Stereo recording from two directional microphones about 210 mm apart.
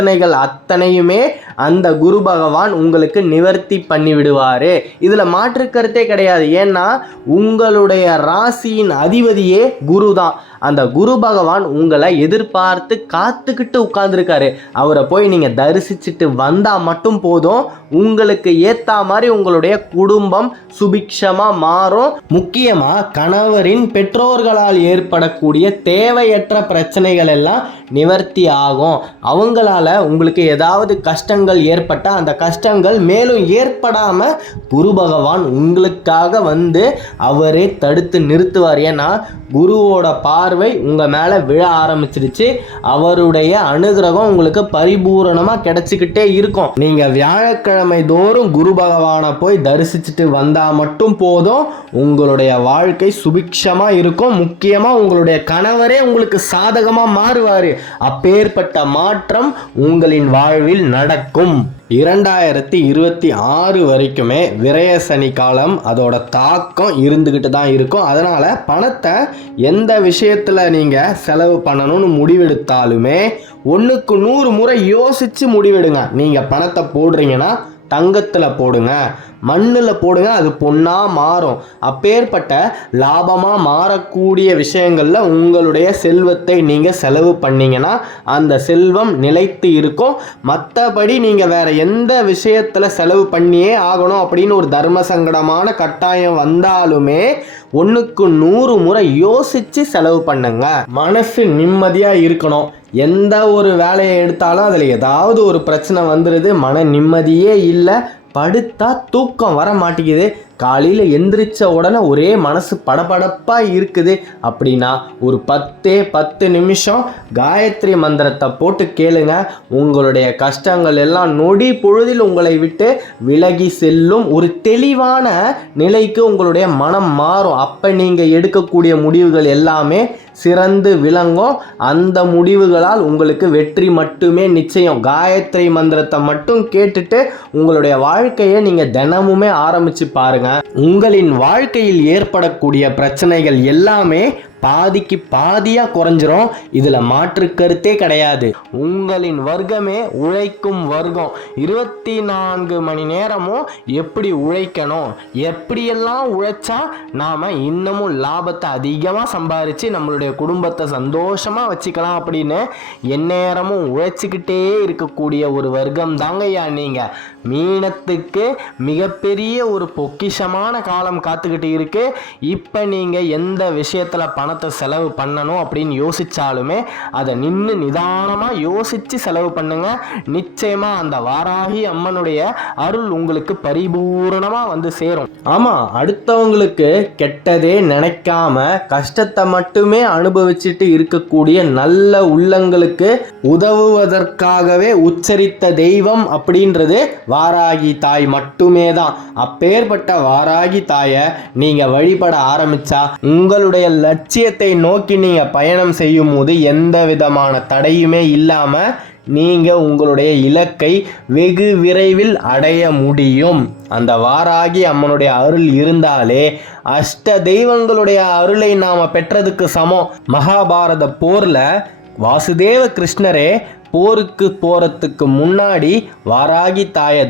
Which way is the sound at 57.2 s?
45° left (ahead or behind).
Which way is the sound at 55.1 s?
40° left (ahead or behind).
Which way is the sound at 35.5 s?
20° left (ahead or behind).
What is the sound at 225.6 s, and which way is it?
Speech, 40° left (ahead or behind).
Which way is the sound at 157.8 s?
15° left (ahead or behind).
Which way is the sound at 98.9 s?
35° left (ahead or behind).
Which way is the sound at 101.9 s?
30° left (ahead or behind).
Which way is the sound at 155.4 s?
45° left (ahead or behind).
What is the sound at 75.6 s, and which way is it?
Speech, 35° left (ahead or behind).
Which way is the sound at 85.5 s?
30° left (ahead or behind).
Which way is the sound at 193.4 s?
35° left (ahead or behind).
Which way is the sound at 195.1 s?
35° left (ahead or behind).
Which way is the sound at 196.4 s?
30° left (ahead or behind).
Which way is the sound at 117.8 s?
20° left (ahead or behind).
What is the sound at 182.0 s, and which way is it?
Speech, 30° left (ahead or behind).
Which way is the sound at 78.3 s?
40° left (ahead or behind).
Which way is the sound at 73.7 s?
30° left (ahead or behind).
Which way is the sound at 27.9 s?
20° left (ahead or behind).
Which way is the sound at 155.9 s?
25° left (ahead or behind).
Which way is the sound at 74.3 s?
50° left (ahead or behind).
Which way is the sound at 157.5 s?
50° left (ahead or behind).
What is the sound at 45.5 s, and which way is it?
Speech, 25° left (ahead or behind).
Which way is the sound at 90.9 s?
35° left (ahead or behind).